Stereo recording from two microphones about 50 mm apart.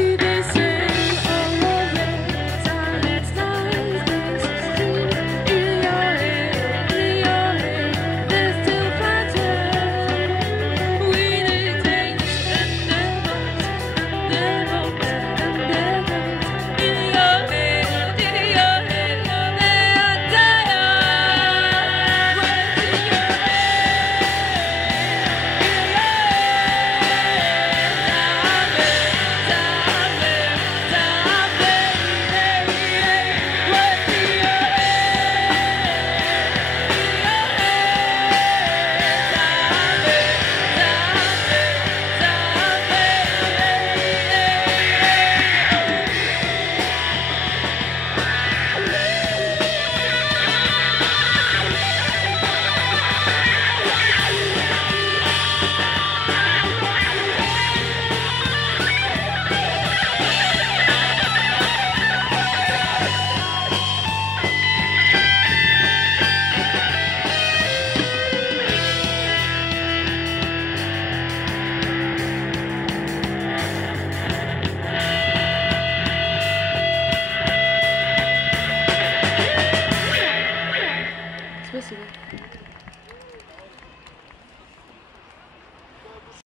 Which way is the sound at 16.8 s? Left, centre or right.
Right.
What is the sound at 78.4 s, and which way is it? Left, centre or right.
Music, centre.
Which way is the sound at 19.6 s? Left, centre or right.
Right.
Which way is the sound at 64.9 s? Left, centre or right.
Right.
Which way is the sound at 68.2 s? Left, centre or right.
Right.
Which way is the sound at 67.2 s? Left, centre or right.
Right.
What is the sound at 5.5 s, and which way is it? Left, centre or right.
Music, right.